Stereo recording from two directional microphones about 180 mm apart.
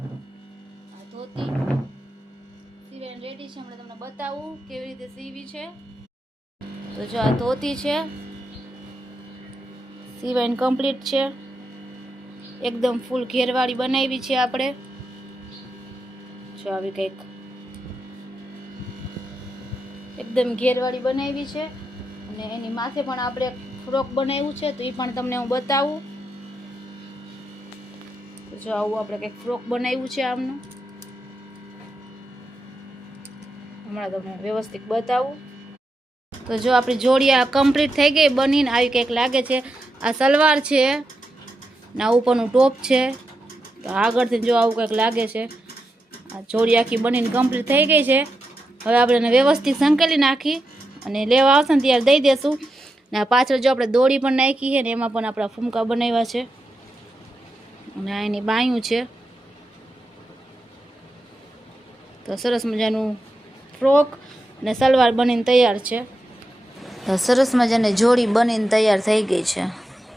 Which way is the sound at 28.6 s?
5° left (ahead or behind).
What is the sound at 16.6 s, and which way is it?
Speech, 5° right (ahead or behind).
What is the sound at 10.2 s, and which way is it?
Speech, 5° right (ahead or behind).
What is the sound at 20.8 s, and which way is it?
A woman's voice, 20° left (ahead or behind).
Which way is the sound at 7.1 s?
Centre (ahead or behind).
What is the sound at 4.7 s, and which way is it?
Speech, centre (ahead or behind).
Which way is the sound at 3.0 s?
30° right (ahead or behind).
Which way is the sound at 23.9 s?
25° left (ahead or behind).